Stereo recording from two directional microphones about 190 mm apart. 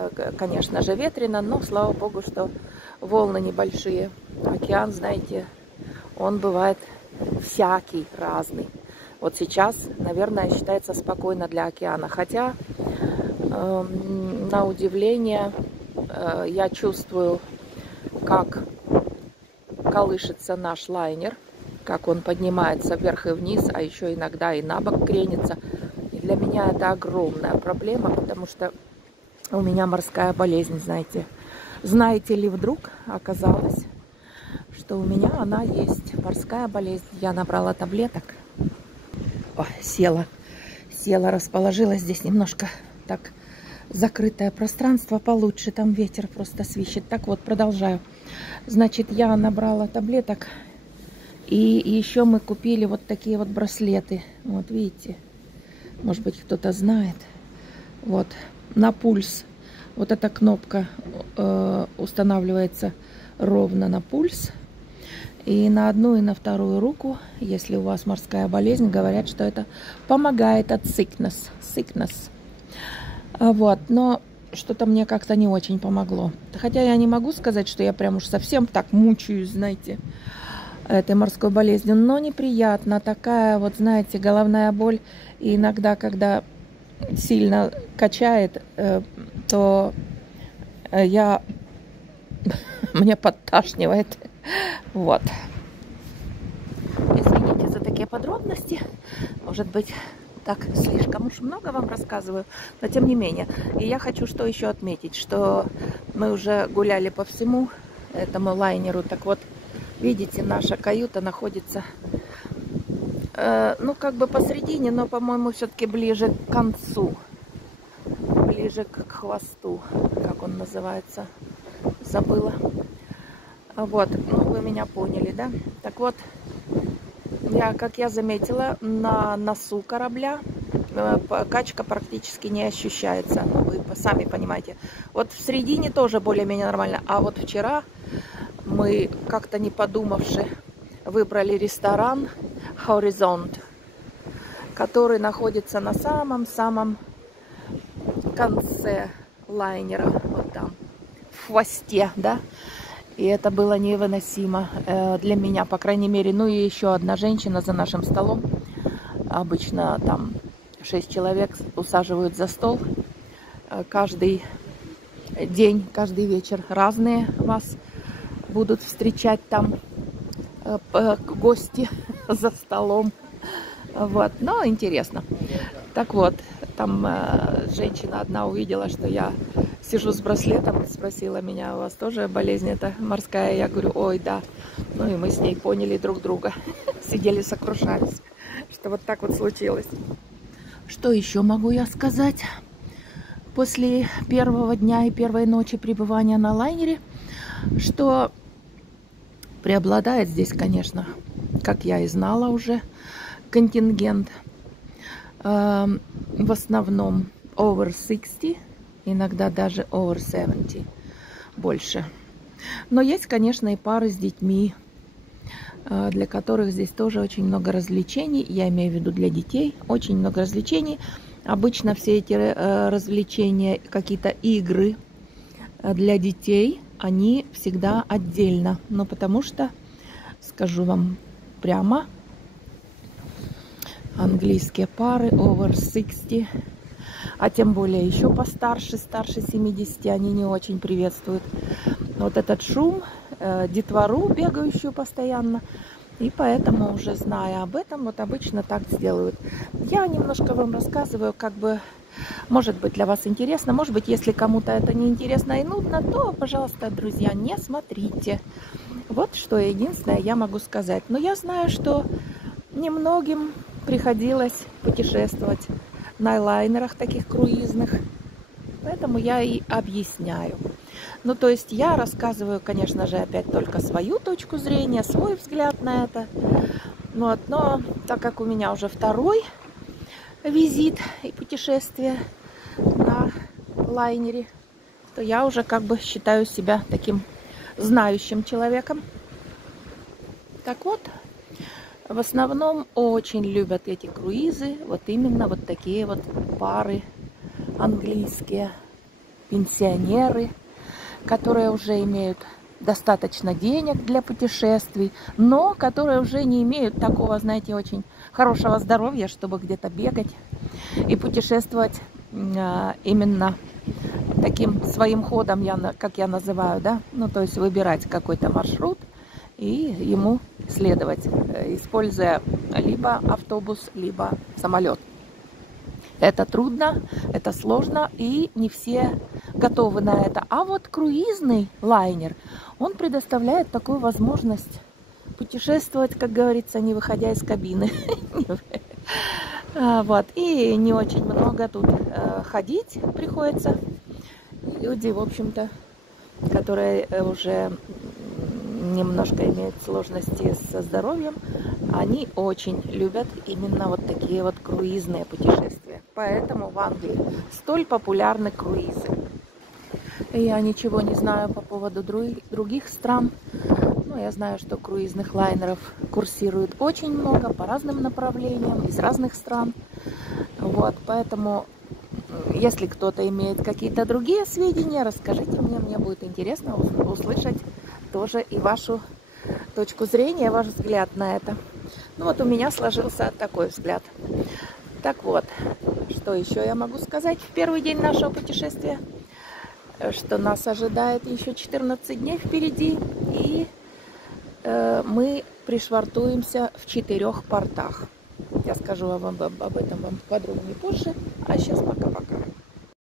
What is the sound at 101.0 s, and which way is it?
Speech, 5° left (ahead or behind).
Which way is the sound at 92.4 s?
5° right (ahead or behind).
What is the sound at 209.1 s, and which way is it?
Speech, 5° left (ahead or behind).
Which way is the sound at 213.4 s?
5° left (ahead or behind).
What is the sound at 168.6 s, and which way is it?
Speech, 15° right (ahead or behind).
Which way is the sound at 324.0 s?
10° left (ahead or behind).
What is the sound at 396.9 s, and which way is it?
Speech, centre (ahead or behind).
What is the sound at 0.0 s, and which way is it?
Speech, 15° right (ahead or behind).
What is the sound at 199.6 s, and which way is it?
Speech, centre (ahead or behind).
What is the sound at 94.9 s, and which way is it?
Speech, 5° left (ahead or behind).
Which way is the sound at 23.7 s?
5° right (ahead or behind).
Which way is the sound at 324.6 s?
20° right (ahead or behind).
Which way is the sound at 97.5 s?
5° left (ahead or behind).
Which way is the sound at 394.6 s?
10° right (ahead or behind).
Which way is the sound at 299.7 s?
5° right (ahead or behind).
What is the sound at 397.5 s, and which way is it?
Speech, 15° right (ahead or behind).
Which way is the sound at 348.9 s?
10° right (ahead or behind).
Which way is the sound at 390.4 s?
15° right (ahead or behind).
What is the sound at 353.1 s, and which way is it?
Speech, 10° right (ahead or behind).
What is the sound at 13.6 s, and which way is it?
Speech, 10° right (ahead or behind).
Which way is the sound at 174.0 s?
10° right (ahead or behind).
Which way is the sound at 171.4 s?
20° right (ahead or behind).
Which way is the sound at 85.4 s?
10° right (ahead or behind).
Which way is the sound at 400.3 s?
45° right (ahead or behind).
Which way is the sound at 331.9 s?
5° right (ahead or behind).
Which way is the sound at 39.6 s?
Centre (ahead or behind).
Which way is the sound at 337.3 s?
5° right (ahead or behind).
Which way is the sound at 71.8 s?
5° left (ahead or behind).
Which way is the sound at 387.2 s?
5° right (ahead or behind).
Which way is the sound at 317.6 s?
Centre (ahead or behind).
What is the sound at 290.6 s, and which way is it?
Speech, 5° right (ahead or behind).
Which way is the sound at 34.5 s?
10° right (ahead or behind).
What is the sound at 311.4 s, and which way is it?
Speech, 15° right (ahead or behind).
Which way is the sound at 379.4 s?
15° right (ahead or behind).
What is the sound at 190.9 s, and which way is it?
Speech, centre (ahead or behind).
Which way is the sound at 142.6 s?
5° left (ahead or behind).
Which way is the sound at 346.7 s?
10° right (ahead or behind).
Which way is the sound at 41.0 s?
10° left (ahead or behind).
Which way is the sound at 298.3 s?
10° right (ahead or behind).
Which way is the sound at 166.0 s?
20° right (ahead or behind).